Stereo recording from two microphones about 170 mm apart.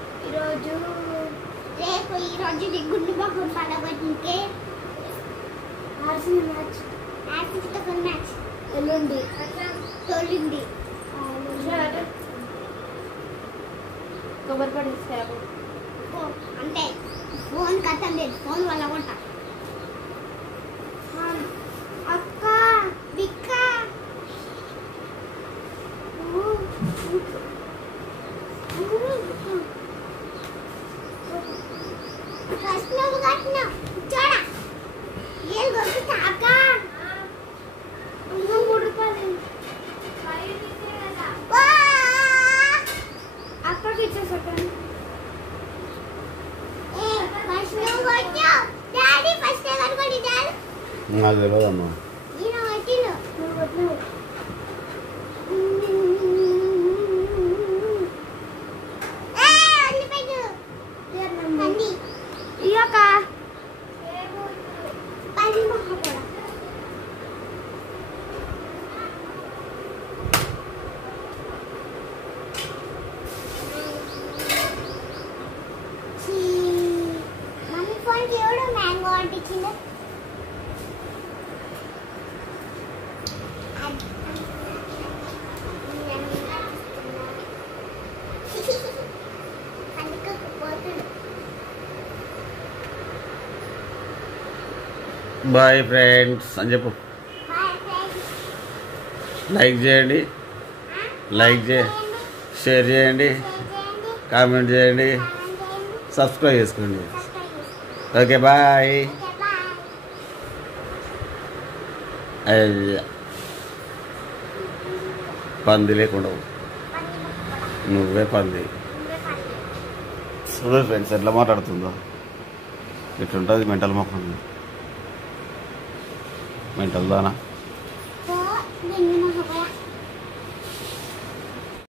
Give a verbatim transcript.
ఈరోజు రేపు ఈరోజు గుండు బాబు పడగొట్టింకే ఆర్సీబీ మ్యాచ్ ఆర్సీబీతో మ్యాచ్ ఎల్లుండి తొలింది కవర్ పడేసావు అంటే ఫోన్ కథం లేదు ఫోన్ వల్ల కొట్ట అక్క బిక్క ఫస్ట్ నువ్వు కట్టిన చూడ ఏం కొడుకుతా అక్క మూడు రూపాయలు అక్కకి ఇచ్చేసాను నాకు తెలియదమ్మా బాయ్ ఫ్రెండ్స్ అని చెప్పు లైక్ చేయండి లైక్ చే షేర్ చేయండి కామెంట్ చేయండి సబ్స్క్రైబ్ చేసుకోండి ఓకే బాయ్ పంది లేకుండా నువ్వే పంది చూడండి ఫ్రెండ్స్ ఎట్లా మాట్లాడుతుందో ఎట్లుంటుంది మెంటల్ మొక్కం మెంటల్ దానా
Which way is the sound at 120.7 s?
5° right (ahead or behind).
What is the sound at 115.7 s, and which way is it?
Speech, 20° left (ahead or behind).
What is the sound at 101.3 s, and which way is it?
Speech, 25° left (ahead or behind).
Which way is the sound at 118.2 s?
20° left (ahead or behind).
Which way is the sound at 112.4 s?
20° left (ahead or behind).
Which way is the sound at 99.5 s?
25° left (ahead or behind).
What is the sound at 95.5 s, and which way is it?
Speech, 20° left (ahead or behind).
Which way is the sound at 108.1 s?
20° left (ahead or behind).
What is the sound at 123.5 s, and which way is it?
Speech, 5° left (ahead or behind).